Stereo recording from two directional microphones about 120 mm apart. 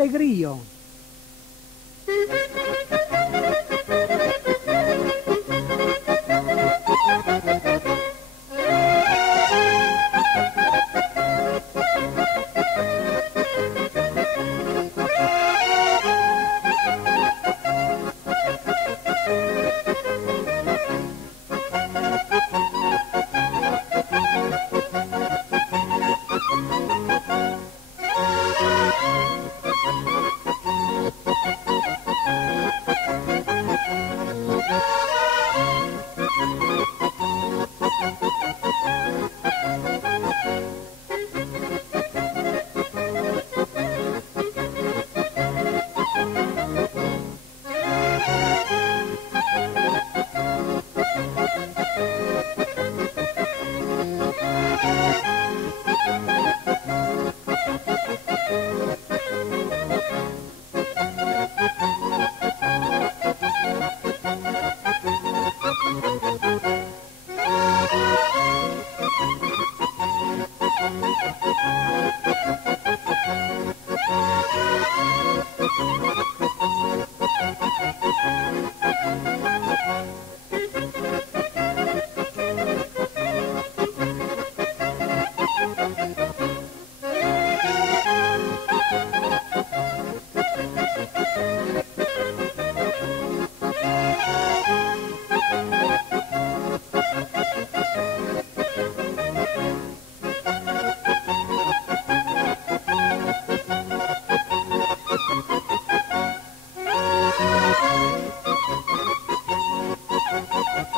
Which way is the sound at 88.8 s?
35° right (ahead or behind).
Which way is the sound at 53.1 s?
25° right (ahead or behind).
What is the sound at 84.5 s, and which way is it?
Music, 35° right (ahead or behind).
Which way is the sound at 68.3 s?
30° right (ahead or behind).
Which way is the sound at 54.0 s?
35° right (ahead or behind).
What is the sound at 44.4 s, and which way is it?
Music, 35° right (ahead or behind).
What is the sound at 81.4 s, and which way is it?
Music, 30° right (ahead or behind).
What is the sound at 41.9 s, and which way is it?
Music, 35° right (ahead or behind).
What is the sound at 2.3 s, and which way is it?
Music, 30° right (ahead or behind).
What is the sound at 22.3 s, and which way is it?
Music, 30° right (ahead or behind).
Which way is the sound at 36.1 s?
30° right (ahead or behind).